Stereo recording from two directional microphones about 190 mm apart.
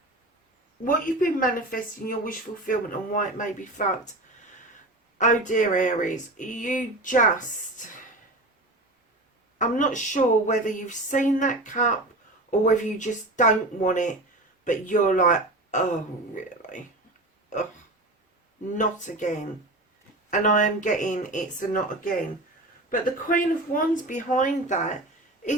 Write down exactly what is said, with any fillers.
what you've been manifesting, your wish fulfillment, and why it may be fucked. Oh dear Aries, you just... I'm not sure whether you've seen that cup or whether you just don't want it, but you're like, oh really? Ugh, not again. And I am getting it's a not again. But the Queen of Wands behind that is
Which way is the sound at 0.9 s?
45° left (ahead or behind).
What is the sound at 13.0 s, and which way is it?
Speech, 40° left (ahead or behind).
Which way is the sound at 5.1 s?
40° left (ahead or behind).